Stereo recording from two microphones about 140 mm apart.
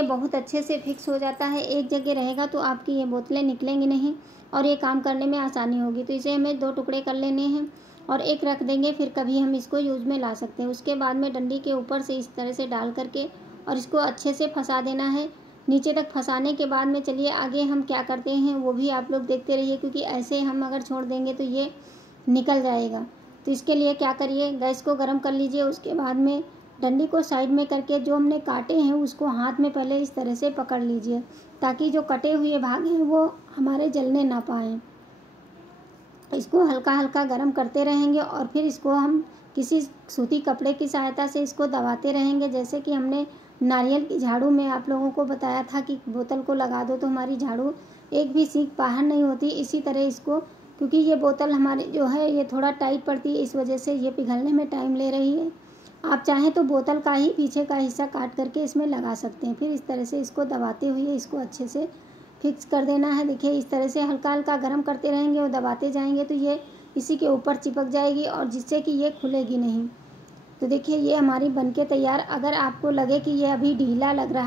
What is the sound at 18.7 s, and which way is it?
A woman's voice, 30° right (ahead or behind).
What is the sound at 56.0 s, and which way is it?
Speech, 25° right (ahead or behind).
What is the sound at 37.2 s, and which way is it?
A woman's voice, 25° right (ahead or behind).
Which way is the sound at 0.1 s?
20° right (ahead or behind).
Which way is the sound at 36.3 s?
25° right (ahead or behind).